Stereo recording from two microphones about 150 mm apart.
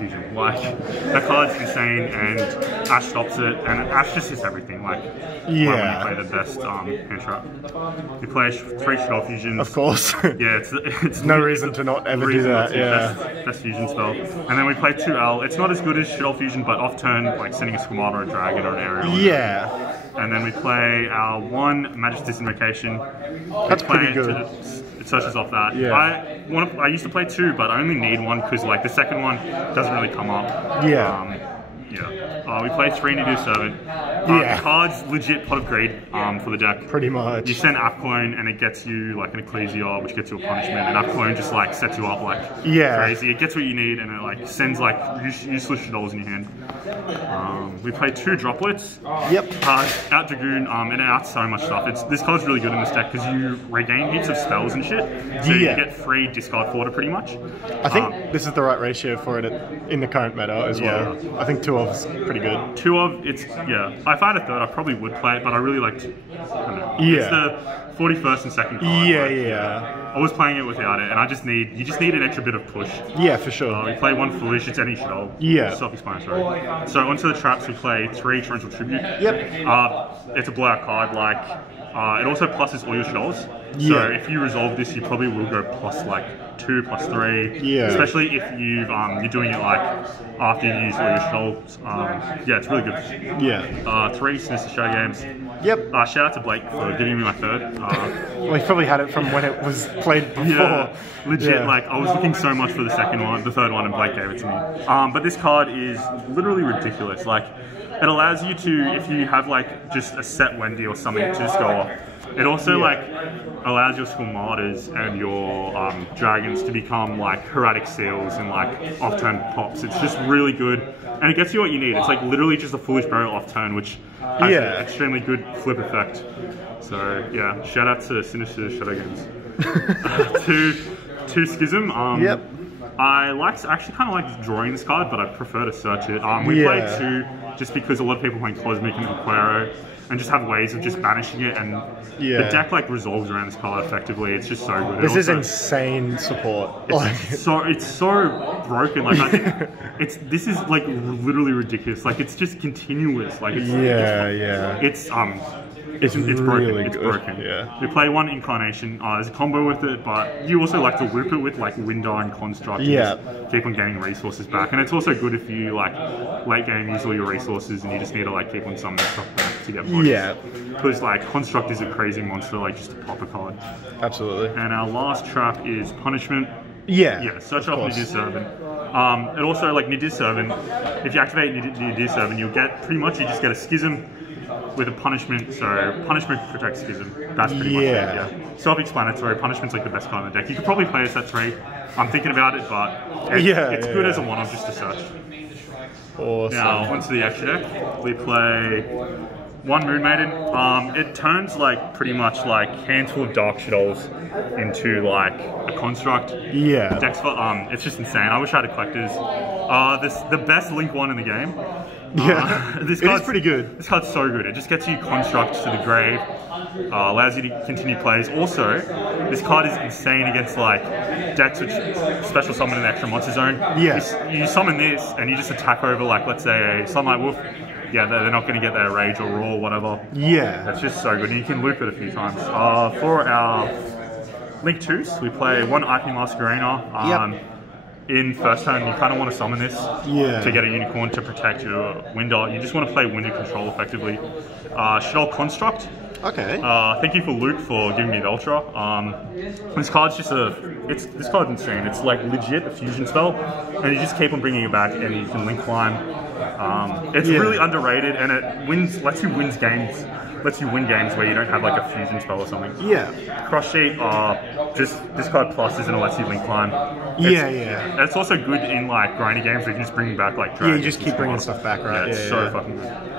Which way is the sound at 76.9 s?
5° right (ahead or behind).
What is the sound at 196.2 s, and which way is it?
A man's voice, 5° right (ahead or behind).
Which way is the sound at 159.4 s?
20° right (ahead or behind).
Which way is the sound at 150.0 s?
15° right (ahead or behind).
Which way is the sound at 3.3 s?
25° right (ahead or behind).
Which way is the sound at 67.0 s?
5° left (ahead or behind).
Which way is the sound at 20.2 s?
15° right (ahead or behind).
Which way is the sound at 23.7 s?
10° right (ahead or behind).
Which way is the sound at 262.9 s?
5° right (ahead or behind).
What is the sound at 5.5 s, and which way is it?
Speech, centre (ahead or behind).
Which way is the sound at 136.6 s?
10° right (ahead or behind).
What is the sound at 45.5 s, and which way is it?
Speech, 20° right (ahead or behind).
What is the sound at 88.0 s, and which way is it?
A man's voice, 15° right (ahead or behind).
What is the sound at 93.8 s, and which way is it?
A man's voice, 10° right (ahead or behind).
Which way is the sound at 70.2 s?
5° right (ahead or behind).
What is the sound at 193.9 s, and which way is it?
A man's voice, 10° right (ahead or behind).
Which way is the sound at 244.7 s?
15° right (ahead or behind).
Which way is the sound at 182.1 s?
15° right (ahead or behind).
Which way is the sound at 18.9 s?
Centre (ahead or behind).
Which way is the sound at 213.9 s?
15° right (ahead or behind).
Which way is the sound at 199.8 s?
10° right (ahead or behind).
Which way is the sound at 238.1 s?
15° right (ahead or behind).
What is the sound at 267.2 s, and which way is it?
A man's voice, 10° right (ahead or behind).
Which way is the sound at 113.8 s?
10° right (ahead or behind).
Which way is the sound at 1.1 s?
Centre (ahead or behind).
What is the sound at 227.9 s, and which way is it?
Speech, 15° right (ahead or behind).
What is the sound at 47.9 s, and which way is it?
A man's voice, 15° right (ahead or behind).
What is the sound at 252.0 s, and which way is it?
A man's voice, 10° right (ahead or behind).